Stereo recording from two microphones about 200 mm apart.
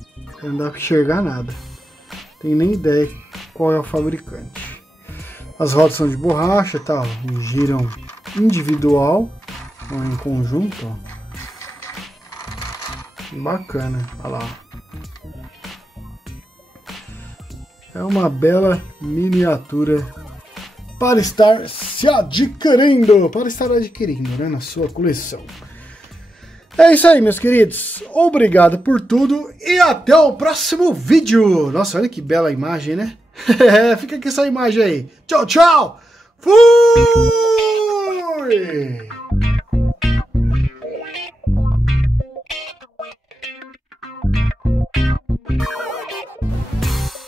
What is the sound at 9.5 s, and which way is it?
Music, centre (ahead or behind).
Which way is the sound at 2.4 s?
15° left (ahead or behind).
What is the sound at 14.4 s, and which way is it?
Music, centre (ahead or behind).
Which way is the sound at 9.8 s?
15° left (ahead or behind).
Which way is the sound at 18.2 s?
10° left (ahead or behind).